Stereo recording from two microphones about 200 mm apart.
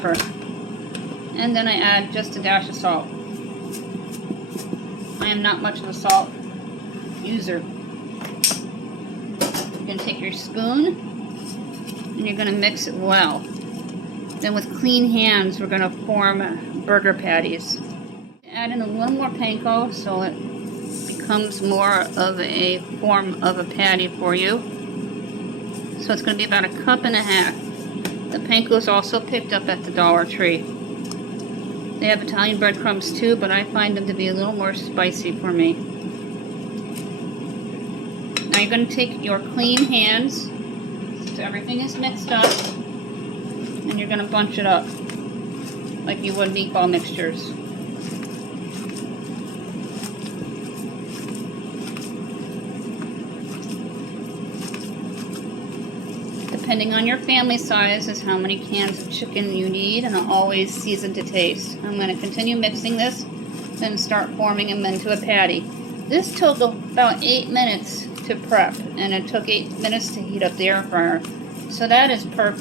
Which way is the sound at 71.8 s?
60° right (ahead or behind).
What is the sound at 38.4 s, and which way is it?
Speech, 50° right (ahead or behind).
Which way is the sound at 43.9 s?
55° right (ahead or behind).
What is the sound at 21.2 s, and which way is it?
Speech, 55° right (ahead or behind).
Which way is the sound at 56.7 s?
55° right (ahead or behind).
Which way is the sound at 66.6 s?
55° right (ahead or behind).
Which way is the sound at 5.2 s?
50° right (ahead or behind).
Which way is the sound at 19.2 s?
60° right (ahead or behind).